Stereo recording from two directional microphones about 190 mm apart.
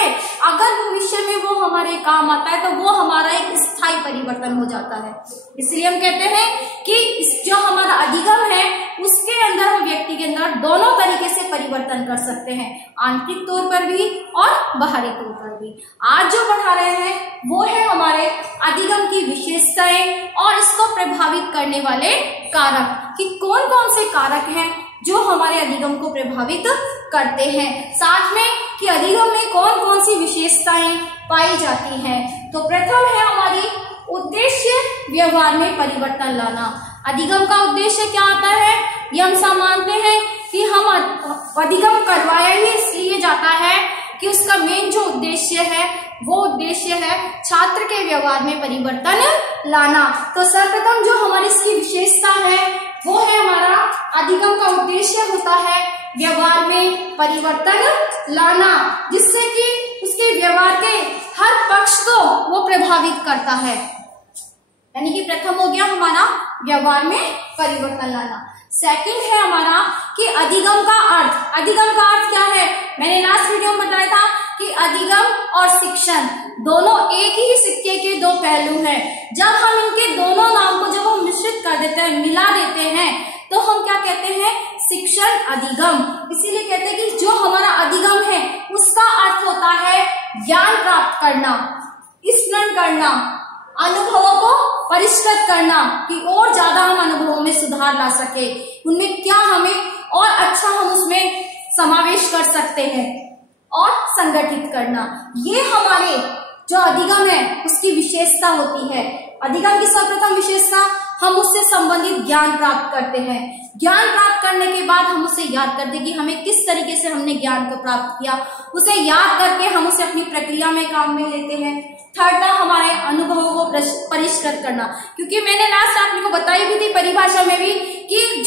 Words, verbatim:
अगर भविष्य में वो हमारे काम आता है तो वो हमारा एक स्थायी परिवर्तन हो जाता है। इसलिए हम कहते हैं कि जो हमारा अधिगम है उसके अंदर हम व्यक्ति के अंदर दोनों तरीके से परिवर्तन कर सकते हैं, आंतरिक तौर पर भी और बाहरी तौर पर भी। आज जो पढ़ा रहे हैं वो है हमारे अधिगम की विशेषताएं और इसको प्रभावित करने वाले कारक, कि कौन कौन से कारक हैं जो हमारे अधिगम को प्रभावित करते हैं, साथ में कि अधिगम में कौन कौन सी विशेषताएं पाई जाती हैं। तो प्रथम है हमारी उद्देश्य व्यवहार में परिवर्तन लाना। अधिगम का उद्देश्य क्या आता है, ये हम मानते हैं कि हम अधिगम करवाया ही इसलिए जाता है कि उसका मेन जो उद्देश्य है वो उद्देश्य है छात्र के व्यवहार में परिवर्तन लाना। तो सर्वप्रथम जो हमारी इसकी विशेषता है वो है हमारा अधिगम का उद्देश्य होता है व्यवहार में परिवर्तन लाना, जिससे कि उसके व्यवहार के हर पक्ष को वो प्रभावित करता है। यानी कि प्रथम हो गया हमारा व्यवहार में परिवर्तन लाना। सेकंड है हमारा कि अधिगम का अर्थ। अधिगम का अर्थ क्या है, मैंने लास्ट वीडियो में बताया था कि अधिगम और शिक्षण दोनों एक ही सिक्के के दो पहलू हैं। जब हम इनके दोनों नाम को जब हम मिश्रित कर देते हैं, मिला देते हैं, तो हम क्या कहते हैं, शिक्षण अधिगम। इसीलिए कहते हैं कि जो हमारा अधिगम है उसका अर्थ होता है ज्ञान प्राप्त करना, स्मरण करना, अनुभवों को परिष्कृत करना, कि और ज्यादा हम अनुभवों में सुधार ला सके, उनमें क्या हमें और अच्छा हम उसमें समावेश कर सकते हैं, और संगठित करना। ये हमारे जो अधिगम है उसकी विशेषता होती है। अधिगम की सर्वप्रथम विशेषता, हम उससे संबंधित ज्ञान प्राप्त करते हैं। ज्ञान प्राप्त करने के बाद हम उसे याद करते कि हमें किस तरीके से हमने ज्ञान को प्राप्त किया, उसे याद करके हम उसे अपनी प्रक्रिया में काम में लेते हैं। थर्ड है हमारे अनुभवों को परिष्कृत करना, क्योंकि मैंने लास्ट आपको बताई भी थी परिभाषा में भी कि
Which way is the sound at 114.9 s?
10° left (ahead or behind).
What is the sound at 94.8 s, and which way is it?
A woman's voice, 15° left (ahead or behind).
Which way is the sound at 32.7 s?
10° left (ahead or behind).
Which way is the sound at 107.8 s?
15° left (ahead or behind).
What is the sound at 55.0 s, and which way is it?
A woman's voice, 15° right (ahead or behind).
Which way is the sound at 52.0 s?
20° right (ahead or behind).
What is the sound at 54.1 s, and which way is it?
Child singing, 25° right (ahead or behind).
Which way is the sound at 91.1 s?
15° left (ahead or behind).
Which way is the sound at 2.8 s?
Centre (ahead or behind).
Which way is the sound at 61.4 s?
5° right (ahead or behind).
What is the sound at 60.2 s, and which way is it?
Child singing, 20° right (ahead or behind).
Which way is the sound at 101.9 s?
10° left (ahead or behind).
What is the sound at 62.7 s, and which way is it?
A woman's voice, centre (ahead or behind).